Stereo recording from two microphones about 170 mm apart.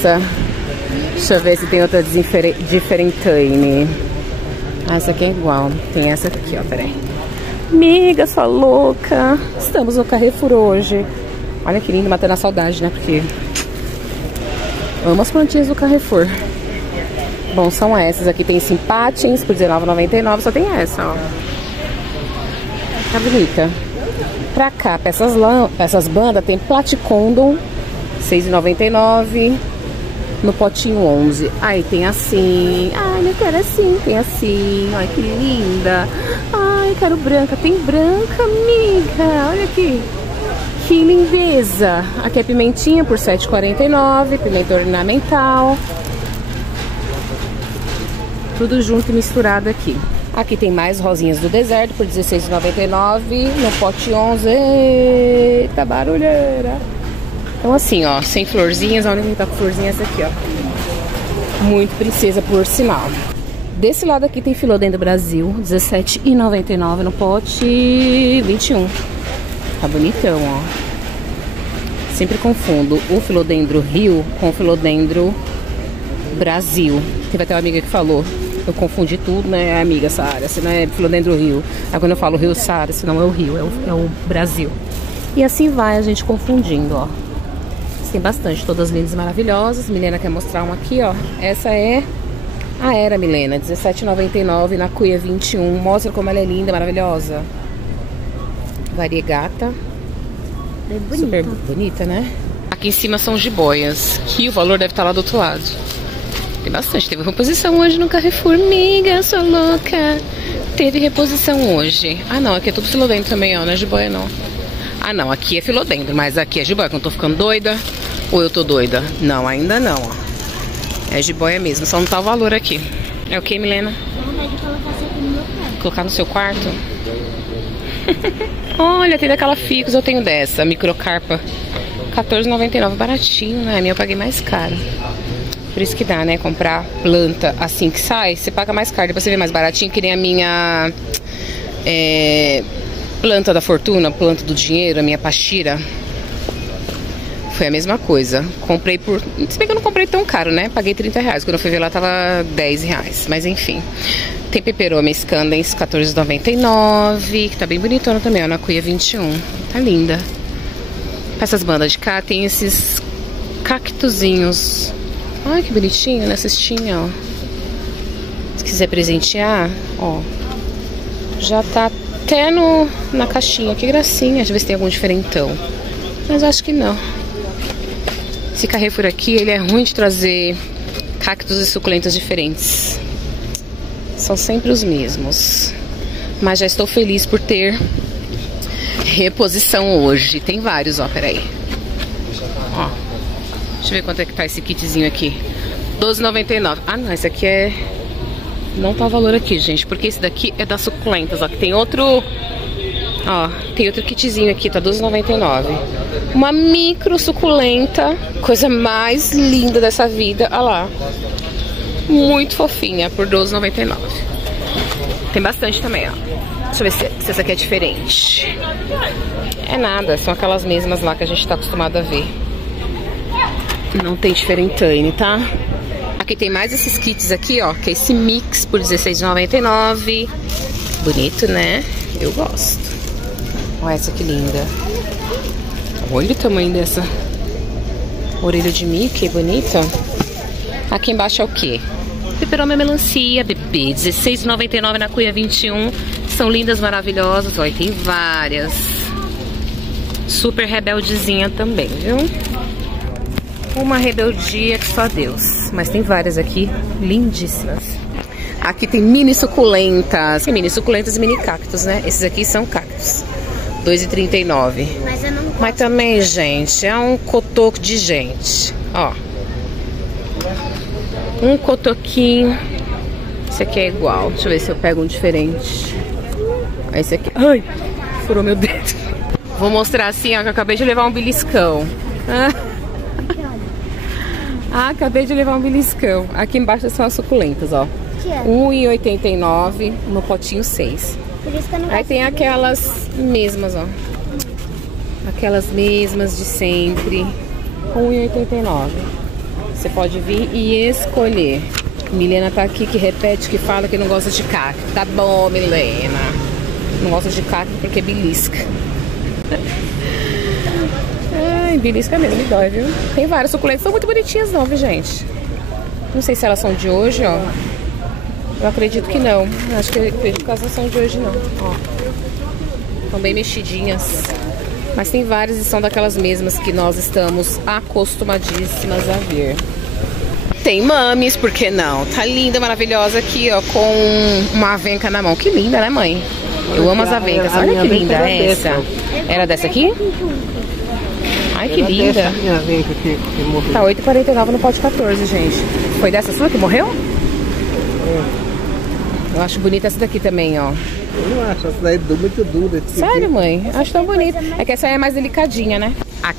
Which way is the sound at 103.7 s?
20° right (ahead or behind).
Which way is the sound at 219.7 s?
5° right (ahead or behind).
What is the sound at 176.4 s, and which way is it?
Speech, 25° right (ahead or behind).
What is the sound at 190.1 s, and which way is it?
Speech, 15° right (ahead or behind).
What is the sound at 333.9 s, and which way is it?
A woman's voice, 20° right (ahead or behind).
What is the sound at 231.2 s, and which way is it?
Speech, centre (ahead or behind).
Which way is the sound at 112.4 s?
15° right (ahead or behind).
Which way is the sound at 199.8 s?
20° right (ahead or behind).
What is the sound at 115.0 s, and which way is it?
Speech, 5° right (ahead or behind).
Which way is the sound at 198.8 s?
35° right (ahead or behind).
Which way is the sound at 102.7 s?
5° right (ahead or behind).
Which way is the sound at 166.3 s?
20° right (ahead or behind).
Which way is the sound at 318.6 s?
15° right (ahead or behind).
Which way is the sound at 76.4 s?
25° right (ahead or behind).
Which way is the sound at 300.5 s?
10° right (ahead or behind).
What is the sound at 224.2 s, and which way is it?
Speech, 25° right (ahead or behind).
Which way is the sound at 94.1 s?
30° right (ahead or behind).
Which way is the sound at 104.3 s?
30° right (ahead or behind).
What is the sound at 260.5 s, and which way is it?
Speech, 5° right (ahead or behind).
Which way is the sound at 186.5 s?
20° right (ahead or behind).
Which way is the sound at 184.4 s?
20° right (ahead or behind).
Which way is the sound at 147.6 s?
10° right (ahead or behind).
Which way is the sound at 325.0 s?
25° right (ahead or behind).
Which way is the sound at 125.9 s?
10° right (ahead or behind).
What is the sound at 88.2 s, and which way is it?
A woman's voice, 5° right (ahead or behind).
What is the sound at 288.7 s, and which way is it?
Speech, 15° right (ahead or behind).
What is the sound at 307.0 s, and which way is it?
A woman's voice, 20° right (ahead or behind).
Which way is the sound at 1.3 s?
20° right (ahead or behind).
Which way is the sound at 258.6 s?
15° right (ahead or behind).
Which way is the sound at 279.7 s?
5° left (ahead or behind).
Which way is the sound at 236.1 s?
Centre (ahead or behind).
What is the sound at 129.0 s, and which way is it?
Speech, 15° right (ahead or behind).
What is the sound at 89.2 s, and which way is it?
Speech, 20° right (ahead or behind).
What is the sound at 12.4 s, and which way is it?
Speech, 35° right (ahead or behind).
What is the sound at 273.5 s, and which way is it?
Speech, centre (ahead or behind).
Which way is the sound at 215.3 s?
10° right (ahead or behind).